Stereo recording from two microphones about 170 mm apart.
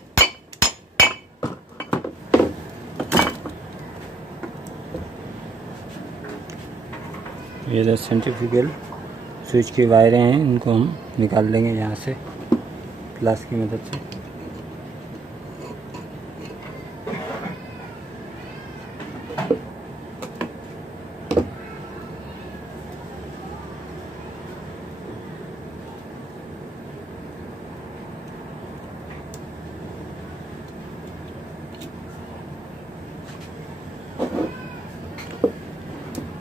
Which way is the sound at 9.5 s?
20° right (ahead or behind).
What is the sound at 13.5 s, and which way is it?
Speech, 15° right (ahead or behind).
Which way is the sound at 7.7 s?
35° right (ahead or behind).